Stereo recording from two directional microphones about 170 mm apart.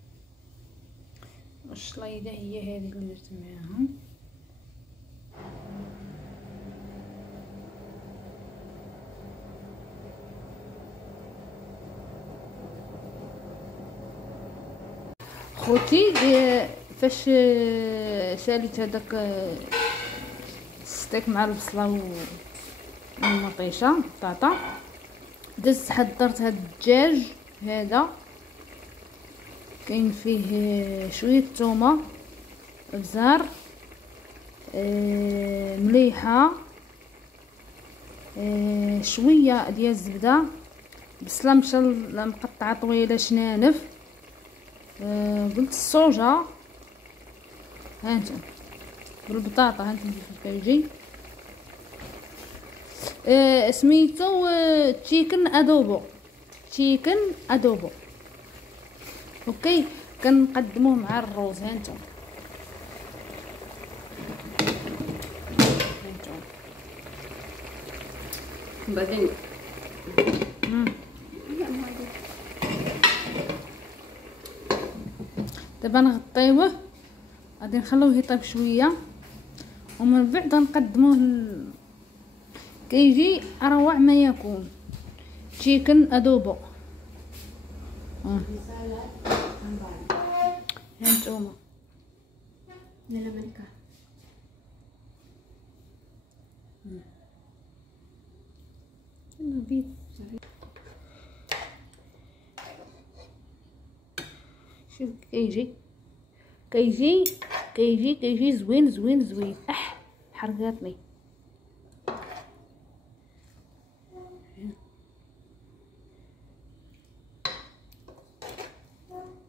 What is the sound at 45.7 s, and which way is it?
Speech, 15° left (ahead or behind).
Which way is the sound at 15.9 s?
15° left (ahead or behind).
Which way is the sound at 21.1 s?
15° left (ahead or behind).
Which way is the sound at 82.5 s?
15° left (ahead or behind).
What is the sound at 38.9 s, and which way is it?
Speech, 15° left (ahead or behind).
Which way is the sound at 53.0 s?
15° left (ahead or behind).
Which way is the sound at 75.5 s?
20° left (ahead or behind).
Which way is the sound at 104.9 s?
10° left (ahead or behind).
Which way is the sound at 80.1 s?
15° left (ahead or behind).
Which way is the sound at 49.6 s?
15° left (ahead or behind).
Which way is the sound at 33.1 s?
15° left (ahead or behind).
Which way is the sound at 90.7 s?
10° left (ahead or behind).